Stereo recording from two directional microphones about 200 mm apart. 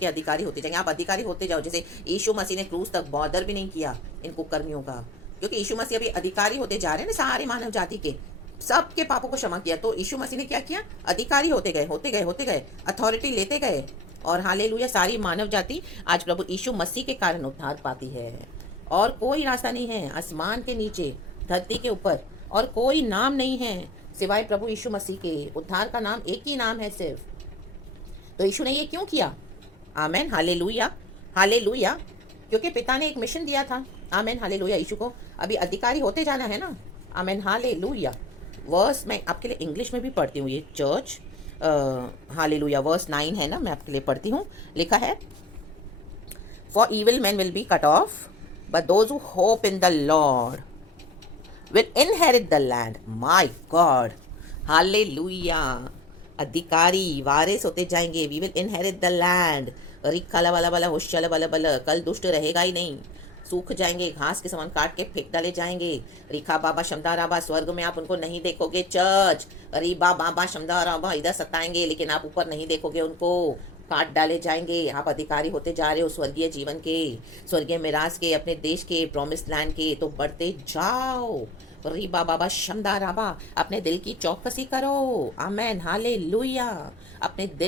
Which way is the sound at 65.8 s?
90° left.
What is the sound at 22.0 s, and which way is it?
A woman's voice, 10° left (ahead or behind).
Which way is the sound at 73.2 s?
35° left (ahead or behind).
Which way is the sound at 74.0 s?
15° left (ahead or behind).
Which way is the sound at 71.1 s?
90° left.